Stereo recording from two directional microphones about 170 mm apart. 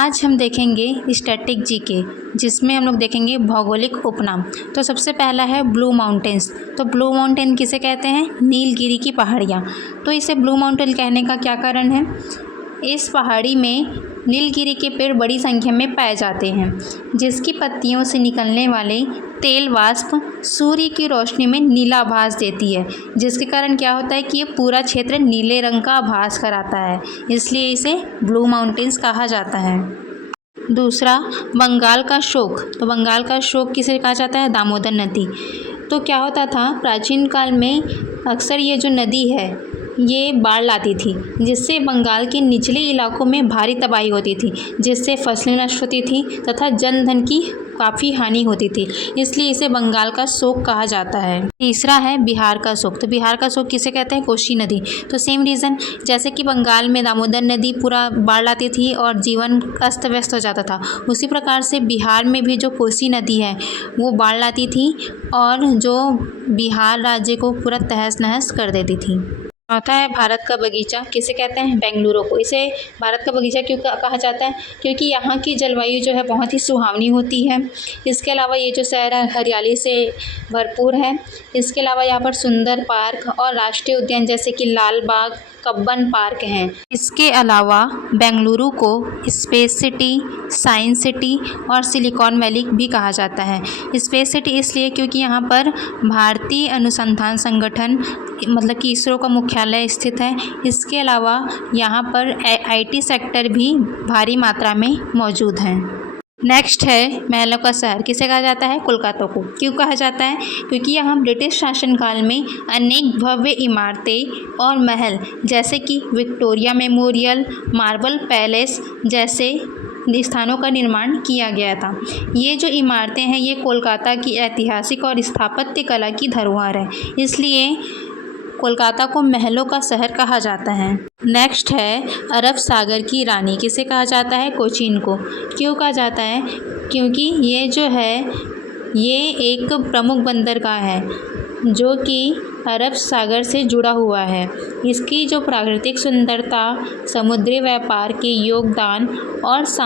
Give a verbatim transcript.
आज हम देखेंगे स्टैटिक जीके, जिसमें हम लोग देखेंगे भौगोलिक उपनाम। तो सबसे पहला है ब्लू माउंटेन्स। तो ब्लू माउंटेन किसे कहते हैं? नीलगिरी की पहाड़ियाँ। तो इसे ब्लू माउंटेन कहने का क्या कारण है? इस पहाड़ी में नीलगिरी के पेड़ बड़ी संख्या में पाए जाते हैं, जिसकी पत्तियों से निकलने वाले तेल वाष्प सूर्य की रोशनी में नीला आभास देती है, जिसके कारण क्या होता है कि ये पूरा क्षेत्र नीले रंग का आभास कराता है, इसलिए इसे ब्लू माउंटेन्स कहा जाता है। दूसरा, बंगाल का शोक। तो बंगाल का शोक किसे कहा जाता है? दामोदर नदी। तो क्या होता था, प्राचीन काल में अक्सर ये जो नदी है ये बाढ़ लाती थी, जिससे बंगाल के निचले इलाकों में भारी तबाही होती थी, जिससे फसलें नष्ट होती थी तथा जनधन की काफ़ी हानि होती थी, इसलिए इसे बंगाल का शोक कहा जाता है। तीसरा है बिहार का शोक। तो बिहार का शोक किसे कहते हैं? कोसी नदी। तो सेम रीज़न, जैसे कि बंगाल में दामोदर नदी पूरा बाढ़ लाती थी और जीवन अस्त व्यस्त हो जाता था, उसी प्रकार से बिहार में भी जो कोसी नदी है वो बाढ़ लाती थी और जो बिहार राज्य को पूरा तहस नहस कर देती थी। चौथा है भारत का बगीचा। किसे कहते हैं? बेंगलुरु को। इसे भारत का बगीचा क्यों कहा जाता है? क्योंकि यहाँ की जलवायु जो है बहुत ही सुहावनी होती है। इसके अलावा ये जो शहर है हरियाली से भरपूर है। इसके अलावा यहाँ पर सुंदर पार्क और राष्ट्रीय उद्यान जैसे कि लाल बाग, कब्बन पार्क हैं। इसके अलावा बेंगलुरु को स्पेस सिटी, साइंस सिटी और सिलिकॉन वैली भी कहा जाता है। स्पेस सिटी इसलिए क्योंकि यहाँ पर भारतीय अनुसंधान संगठन मतलब कि इसरो का मुख्यालय स्थित है। इसके अलावा यहाँ पर आईटी सेक्टर भी भारी मात्रा में मौजूद हैं। नेक्स्ट है महलों का शहर। किसे कहा जाता है? कोलकाता को। क्यों कहा जाता है? क्योंकि यहाँ ब्रिटिश शासनकाल में अनेक भव्य इमारतें और महल जैसे कि विक्टोरिया मेमोरियल, मार्बल पैलेस जैसे स्थानों का निर्माण किया गया था। ये जो इमारतें हैं ये कोलकाता की ऐतिहासिक और स्थापत्य कला की धरोहर है, इसलिए कोलकाता को महलों का शहर कहा जाता है। नेक्स्ट है अरब सागर की रानी। किसे कहा जाता है? कोचीन को। क्यों कहा जाता है? क्योंकि ये जो है ये एक प्रमुख बंदरगाह है जो कि अरब सागर से जुड़ा हुआ है। इसकी जो प्राकृतिक सुंदरता, समुद्री व्यापार के योगदान और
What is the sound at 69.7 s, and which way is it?
A woman's voice, 45° left (ahead or behind).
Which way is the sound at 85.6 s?
30° left (ahead or behind).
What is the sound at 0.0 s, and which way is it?
A woman's voice, 40° left (ahead or behind).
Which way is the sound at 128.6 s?
35° left (ahead or behind).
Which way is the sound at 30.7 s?
45° left (ahead or behind).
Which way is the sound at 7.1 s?
25° left (ahead or behind).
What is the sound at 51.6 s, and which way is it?
A woman's voice, 50° left (ahead or behind).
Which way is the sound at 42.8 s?
35° left (ahead or behind).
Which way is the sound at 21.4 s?
45° left (ahead or behind).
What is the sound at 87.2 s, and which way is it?
A woman's voice, 55° left (ahead or behind).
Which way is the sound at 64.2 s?
40° left (ahead or behind).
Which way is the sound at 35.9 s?
35° left (ahead or behind).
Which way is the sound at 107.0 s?
45° left (ahead or behind).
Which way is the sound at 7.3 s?
45° left (ahead or behind).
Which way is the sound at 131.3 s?
45° left (ahead or behind).